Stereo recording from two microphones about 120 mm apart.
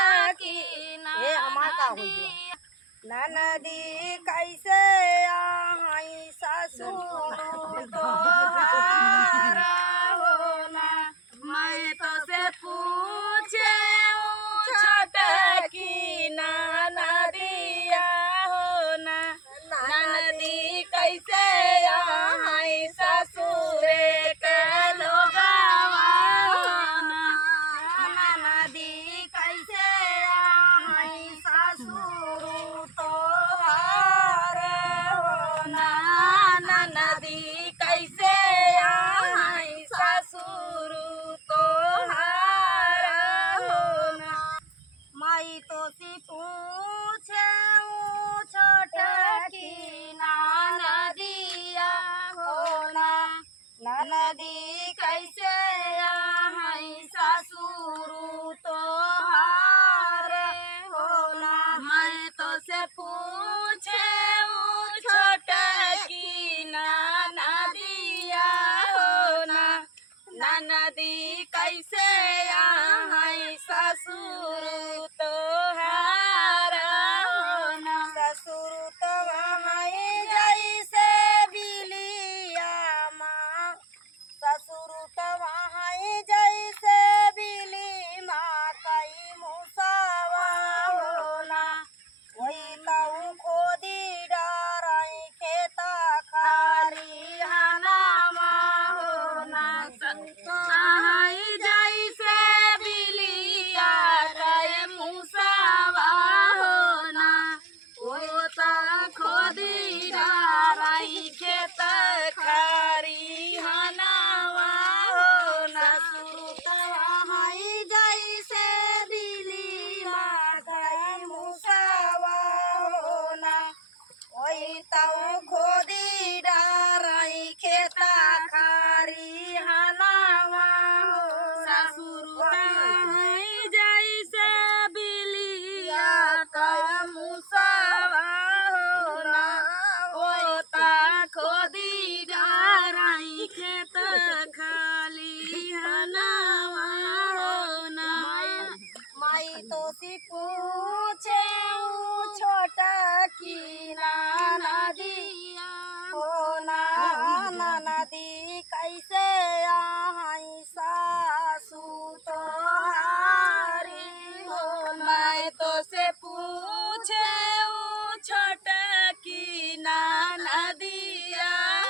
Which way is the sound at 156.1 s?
15° left (ahead or behind).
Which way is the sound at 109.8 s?
30° left (ahead or behind).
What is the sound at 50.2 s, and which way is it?
Child singing, 40° left (ahead or behind).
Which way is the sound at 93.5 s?
55° left (ahead or behind).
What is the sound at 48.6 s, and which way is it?
Female singing, 45° left (ahead or behind).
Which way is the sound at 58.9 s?
50° left (ahead or behind).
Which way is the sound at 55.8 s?
35° left (ahead or behind).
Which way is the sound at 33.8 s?
45° left (ahead or behind).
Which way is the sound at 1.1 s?
40° left (ahead or behind).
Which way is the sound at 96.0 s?
50° left (ahead or behind).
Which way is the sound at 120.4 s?
45° left (ahead or behind).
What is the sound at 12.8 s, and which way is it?
Female singing, 25° left (ahead or behind).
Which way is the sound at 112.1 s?
Centre (ahead or behind).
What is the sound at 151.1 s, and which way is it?
Child singing, 55° left (ahead or behind).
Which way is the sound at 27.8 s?
65° left (ahead or behind).